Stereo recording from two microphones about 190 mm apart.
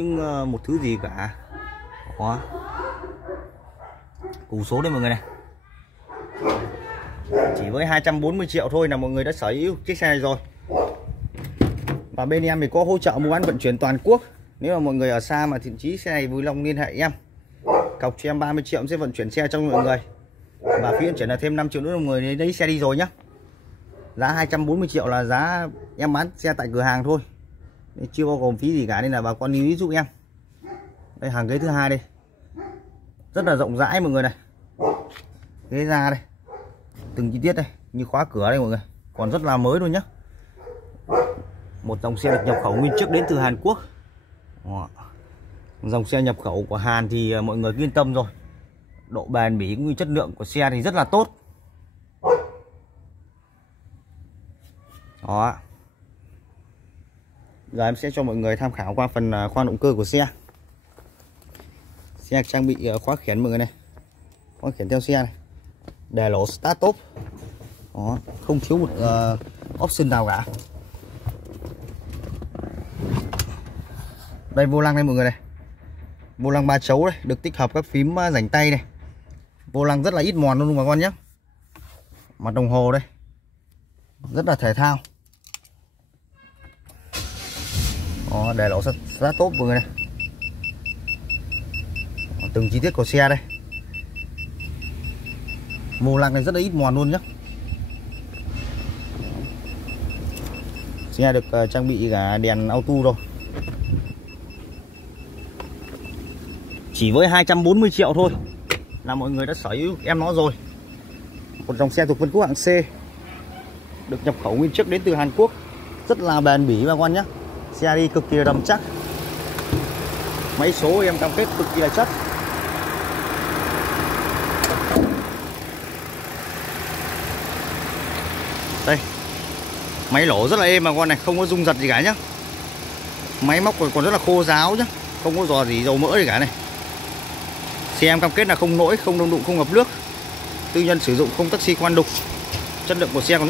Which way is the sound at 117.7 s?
15° left (ahead or behind).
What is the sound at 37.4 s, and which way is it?
Speech, 10° right (ahead or behind).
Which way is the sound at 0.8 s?
5° right (ahead or behind).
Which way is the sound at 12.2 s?
20° right (ahead or behind).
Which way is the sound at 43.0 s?
30° right (ahead or behind).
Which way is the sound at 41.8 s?
15° right (ahead or behind).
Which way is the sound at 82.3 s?
Centre (ahead or behind).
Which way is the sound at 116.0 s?
20° left (ahead or behind).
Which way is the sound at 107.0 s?
25° left (ahead or behind).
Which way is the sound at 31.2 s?
15° right (ahead or behind).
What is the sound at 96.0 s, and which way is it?
Speech, 20° left (ahead or behind).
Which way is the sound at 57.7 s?
10° right (ahead or behind).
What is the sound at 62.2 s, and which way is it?
Speech, 35° left (ahead or behind).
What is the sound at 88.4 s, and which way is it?
Speech, 10° left (ahead or behind).